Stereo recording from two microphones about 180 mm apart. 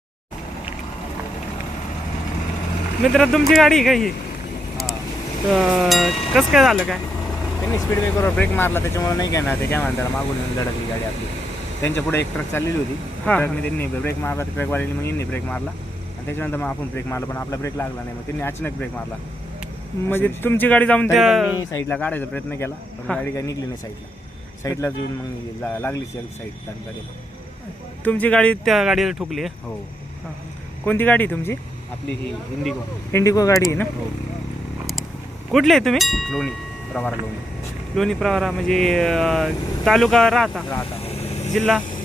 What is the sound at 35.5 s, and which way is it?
Speech, centre (ahead or behind).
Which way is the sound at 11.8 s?
15° left (ahead or behind).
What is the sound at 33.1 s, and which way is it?
Speech, 15° left (ahead or behind).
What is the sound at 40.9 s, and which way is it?
Vehicle, 35° left (ahead or behind).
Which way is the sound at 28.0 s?
10° left (ahead or behind).